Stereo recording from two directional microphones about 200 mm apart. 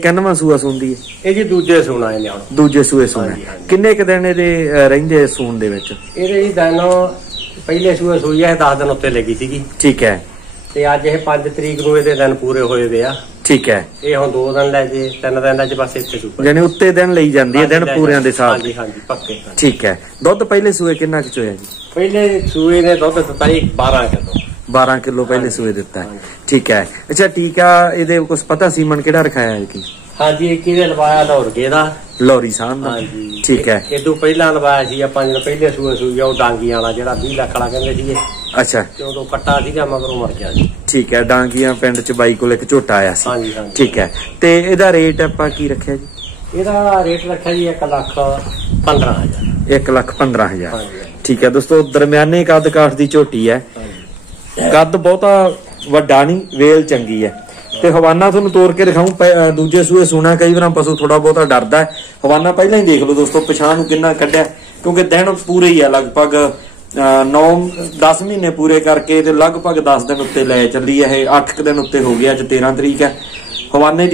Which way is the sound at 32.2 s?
15° left (ahead or behind).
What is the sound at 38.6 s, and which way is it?
Speech, 15° left (ahead or behind).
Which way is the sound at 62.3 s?
20° left (ahead or behind).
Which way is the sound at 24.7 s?
15° left (ahead or behind).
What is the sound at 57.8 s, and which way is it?
A man's voice, 5° left (ahead or behind).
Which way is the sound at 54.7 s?
Centre (ahead or behind).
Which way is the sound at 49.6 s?
15° left (ahead or behind).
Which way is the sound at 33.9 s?
Centre (ahead or behind).